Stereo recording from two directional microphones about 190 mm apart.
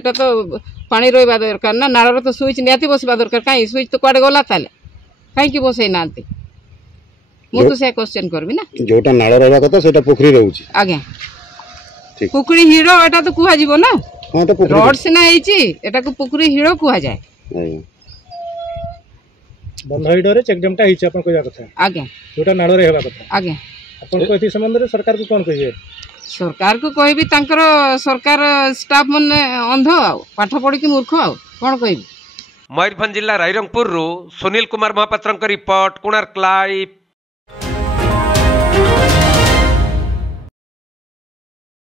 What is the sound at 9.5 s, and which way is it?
Speech, 65° left (ahead or behind).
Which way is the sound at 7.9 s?
15° left (ahead or behind).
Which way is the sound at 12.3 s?
15° left (ahead or behind).